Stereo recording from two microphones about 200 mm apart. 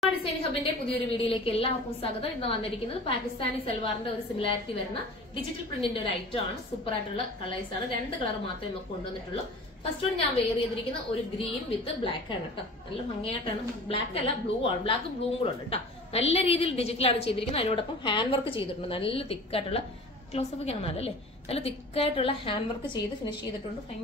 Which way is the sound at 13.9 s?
30° left (ahead or behind).